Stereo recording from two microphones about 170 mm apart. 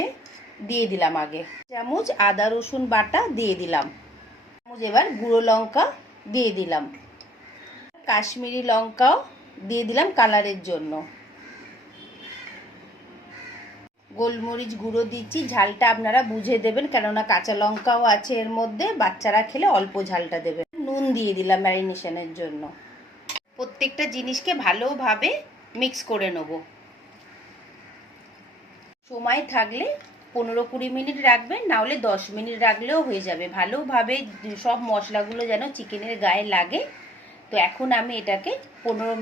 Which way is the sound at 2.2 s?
40° left (ahead or behind).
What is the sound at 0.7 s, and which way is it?
A woman's voice, 15° left (ahead or behind).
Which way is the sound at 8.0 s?
20° left (ahead or behind).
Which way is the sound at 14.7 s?
15° left (ahead or behind).